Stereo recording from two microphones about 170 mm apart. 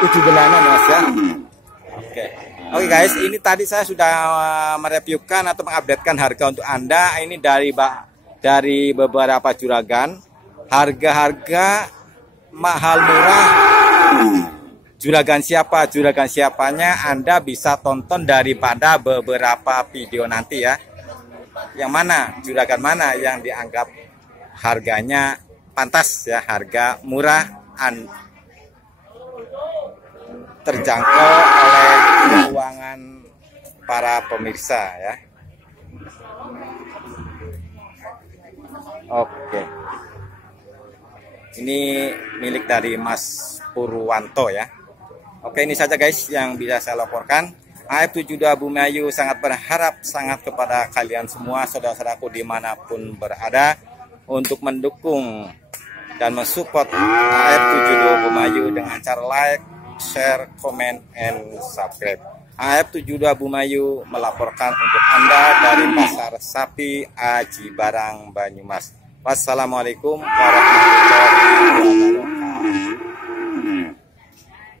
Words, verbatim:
tujuh bulanan Mas ya. Oke. Oke guys, ini tadi saya sudah mereviewkan atau mengupdatekan harga untuk Anda. Ini dari dari beberapa juragan. Harga-harga mahal murah juragan siapa, juragan siapanya Anda bisa tonton daripada beberapa video nanti ya. Yang mana, juragan mana yang dianggap harganya pantas ya, harga murah, an terjangkau oleh keuangan para pemirsa ya. Oke. Ini milik dari Mas Purwanto ya. Oke, ini saja guys yang bisa saya laporkan. A F tujuh dua Bumiayu sangat berharap sangat kepada kalian semua saudara-saudaraku dimanapun berada untuk mendukung dan mensupport A F tujuh dua Bumiayu dengan cara like, share, comment, and subscribe. A F tujuh dua Bumiayu melaporkan untuk Anda dari Pasar Sapi Aji Barang Banyumas. Wassalamualaikum warahmatullahi wabarakatuh.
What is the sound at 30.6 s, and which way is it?
Speech, centre (ahead or behind).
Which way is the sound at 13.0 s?
15° right (ahead or behind).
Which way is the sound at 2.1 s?
Centre (ahead or behind).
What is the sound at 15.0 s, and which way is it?
Speech, centre (ahead or behind).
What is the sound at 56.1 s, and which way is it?
Moo, centre (ahead or behind).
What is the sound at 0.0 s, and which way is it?
Speech, 25° right (ahead or behind).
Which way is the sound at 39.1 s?
20° right (ahead or behind).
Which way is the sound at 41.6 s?
Centre (ahead or behind).